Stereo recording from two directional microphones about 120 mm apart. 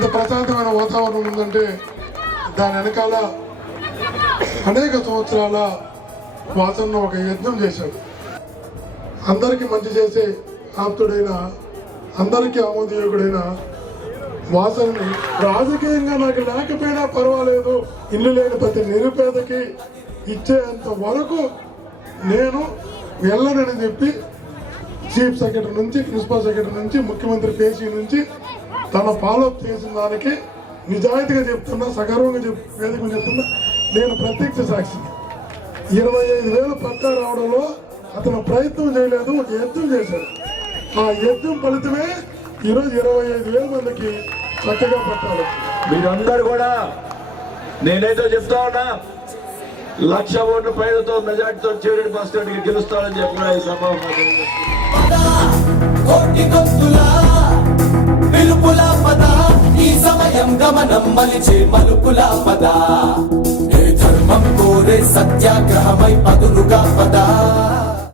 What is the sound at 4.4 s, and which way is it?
A man's voice, 25° right (ahead or behind).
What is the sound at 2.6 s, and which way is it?
A man's voice, 25° right (ahead or behind).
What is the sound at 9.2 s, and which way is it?
A man's voice, 30° right (ahead or behind).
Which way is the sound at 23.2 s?
25° right (ahead or behind).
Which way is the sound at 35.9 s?
20° right (ahead or behind).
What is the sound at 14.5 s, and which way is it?
A man's voice, 25° right (ahead or behind).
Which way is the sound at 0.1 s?
25° right (ahead or behind).